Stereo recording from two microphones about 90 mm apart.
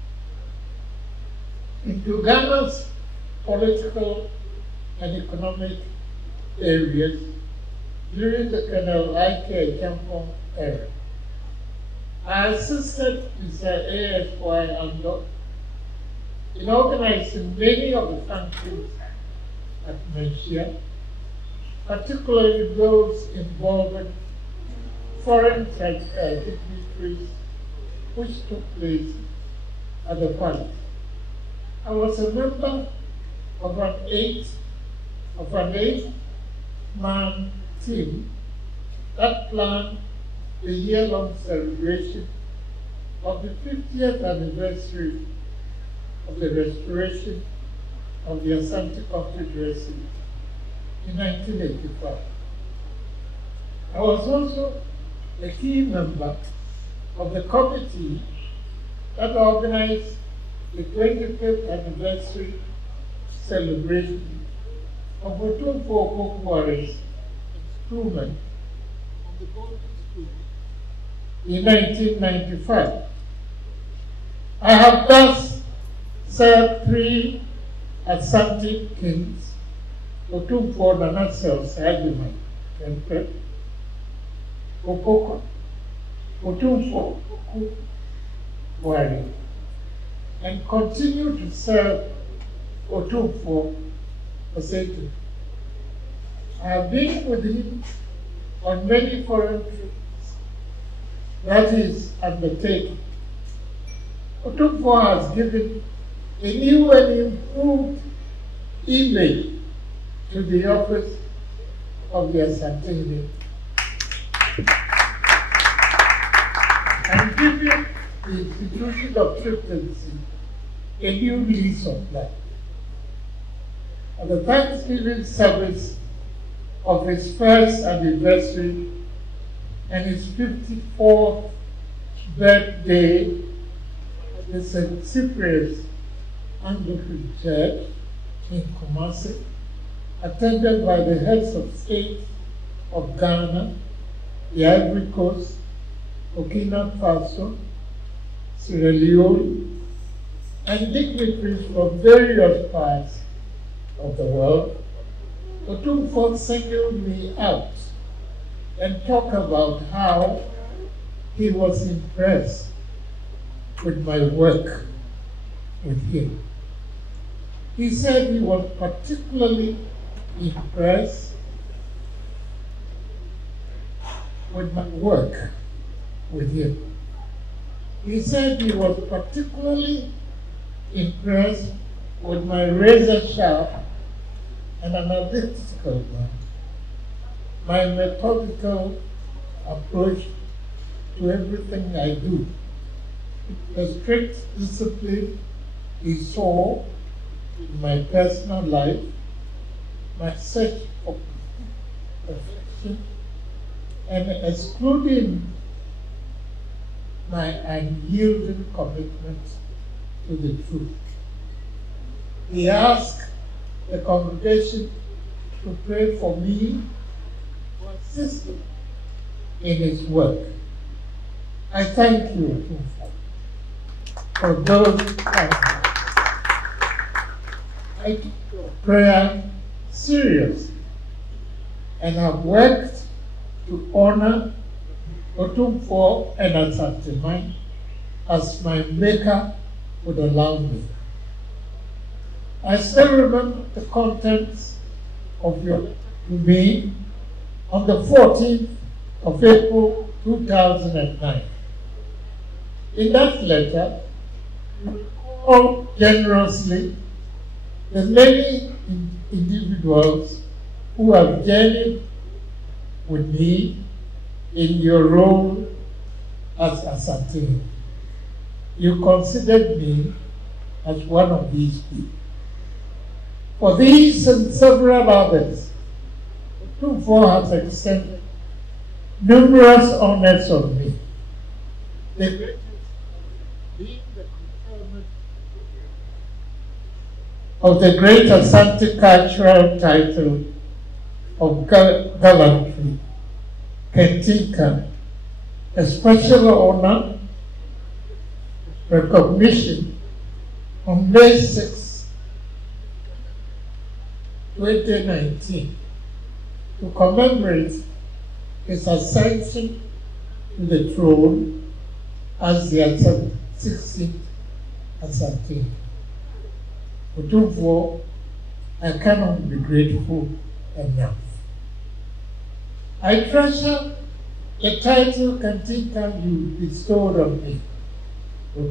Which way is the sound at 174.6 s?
25° right (ahead or behind).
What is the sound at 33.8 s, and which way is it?
Speech, 25° right (ahead or behind).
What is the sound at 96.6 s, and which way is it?
Speech, 25° right (ahead or behind).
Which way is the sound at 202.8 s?
20° right (ahead or behind).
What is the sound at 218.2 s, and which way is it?
A man's voice, 25° right (ahead or behind).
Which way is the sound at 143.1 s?
20° right (ahead or behind).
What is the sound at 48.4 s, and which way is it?
A man's voice, 25° right (ahead or behind).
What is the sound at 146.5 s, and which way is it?
A man's voice, 25° right (ahead or behind).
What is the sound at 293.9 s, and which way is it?
A man's voice, 25° right (ahead or behind).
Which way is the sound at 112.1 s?
25° right (ahead or behind).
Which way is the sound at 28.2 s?
20° right (ahead or behind).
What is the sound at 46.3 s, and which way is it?
A man's voice, 15° right (ahead or behind).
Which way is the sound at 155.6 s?
25° right (ahead or behind).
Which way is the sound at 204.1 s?
25° right (ahead or behind).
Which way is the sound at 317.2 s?
20° right (ahead or behind).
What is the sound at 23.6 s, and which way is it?
Speech, 20° right (ahead or behind).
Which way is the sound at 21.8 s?
25° right (ahead or behind).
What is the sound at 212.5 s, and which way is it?
A man's voice, 25° right (ahead or behind).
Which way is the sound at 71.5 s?
25° right (ahead or behind).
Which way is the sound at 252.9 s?
25° right (ahead or behind).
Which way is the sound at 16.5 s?
25° right (ahead or behind).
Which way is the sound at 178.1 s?
25° right (ahead or behind).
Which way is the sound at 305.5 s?
25° right (ahead or behind).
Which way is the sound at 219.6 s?
25° right (ahead or behind).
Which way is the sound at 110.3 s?
25° right (ahead or behind).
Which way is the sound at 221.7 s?
25° right (ahead or behind).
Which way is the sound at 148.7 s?
25° right (ahead or behind).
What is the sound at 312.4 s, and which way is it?
A woman's voice, 25° right (ahead or behind).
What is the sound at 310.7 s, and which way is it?
A woman's voice, 20° right (ahead or behind).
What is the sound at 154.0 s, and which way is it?
A man's voice, 25° right (ahead or behind).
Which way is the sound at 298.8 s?
25° right (ahead or behind).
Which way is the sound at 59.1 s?
25° right (ahead or behind).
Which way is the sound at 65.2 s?
25° right (ahead or behind).